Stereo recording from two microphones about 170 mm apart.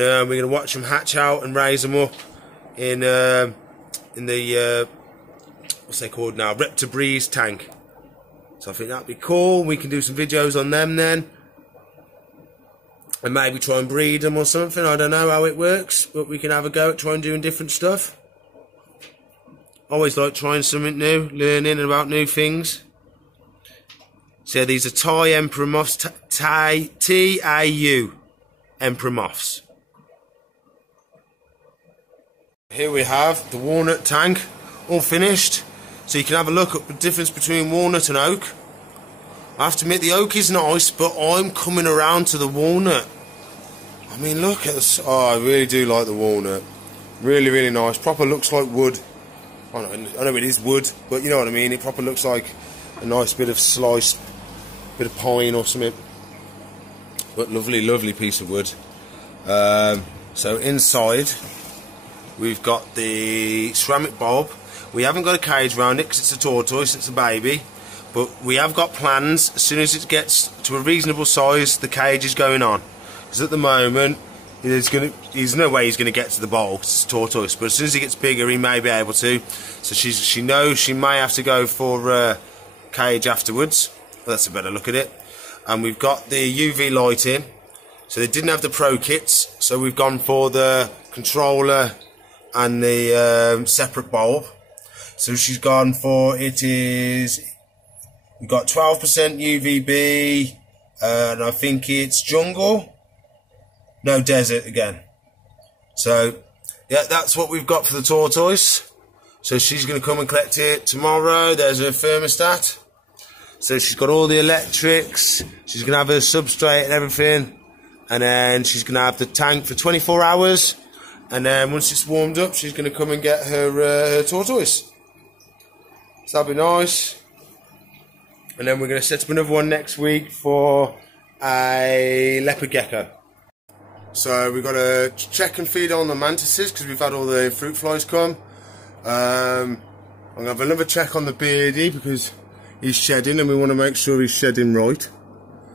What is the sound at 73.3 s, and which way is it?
A man's voice, 25° left (ahead or behind).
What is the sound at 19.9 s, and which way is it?
Speech, 15° right (ahead or behind).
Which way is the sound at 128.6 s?
Centre (ahead or behind).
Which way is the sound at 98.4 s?
Centre (ahead or behind).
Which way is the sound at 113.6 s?
15° left (ahead or behind).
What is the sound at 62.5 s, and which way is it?
Speech, 5° left (ahead or behind).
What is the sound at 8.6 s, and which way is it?
Speech, 15° right (ahead or behind).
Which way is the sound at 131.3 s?
Centre (ahead or behind).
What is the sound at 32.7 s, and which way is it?
Speech, 5° left (ahead or behind).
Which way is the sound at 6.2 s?
Centre (ahead or behind).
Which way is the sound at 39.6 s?
Centre (ahead or behind).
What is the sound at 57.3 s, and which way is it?
A man's voice, 30° left (ahead or behind).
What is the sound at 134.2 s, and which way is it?
Speech, 5° left (ahead or behind).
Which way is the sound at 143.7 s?
50° right (ahead or behind).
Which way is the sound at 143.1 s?
25° right (ahead or behind).